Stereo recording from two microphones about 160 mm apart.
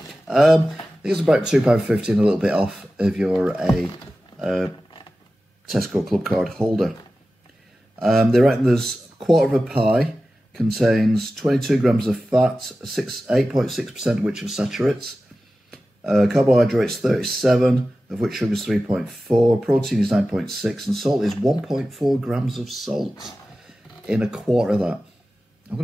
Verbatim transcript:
Um, I think it's about two pounds fifty and a little bit off if you're a uh, Tesco Club card holder. Um, they reckon there's a quarter of a pie, contains twenty-two grams of fat, eight point six percent of which are saturates, uh, carbohydrates thirty-seven, of which sugar is three point four, protein is nine point six, and salt is one point four grams of salt in a quarter of that.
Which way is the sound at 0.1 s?
Centre (ahead or behind).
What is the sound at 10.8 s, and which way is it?
Speech, centre (ahead or behind).